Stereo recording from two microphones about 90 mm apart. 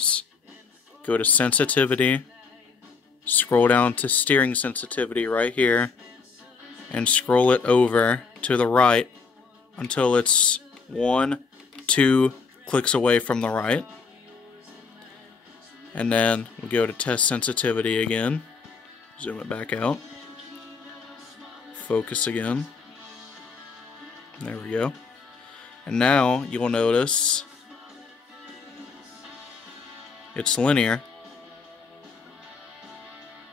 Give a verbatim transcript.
go to sensitivity, scroll down to steering sensitivity right here, and scroll it over to the right until it's one, two clicks away from the right. And then we go to test sensitivity again, zoom it back out, focus again, there we go. And now you'll notice it's linear.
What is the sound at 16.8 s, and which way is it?
Speech, 15° left (ahead or behind).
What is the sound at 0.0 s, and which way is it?
Music, 10° left (ahead or behind).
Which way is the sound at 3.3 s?
20° left (ahead or behind).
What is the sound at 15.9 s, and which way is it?
Speech, 15° left (ahead or behind).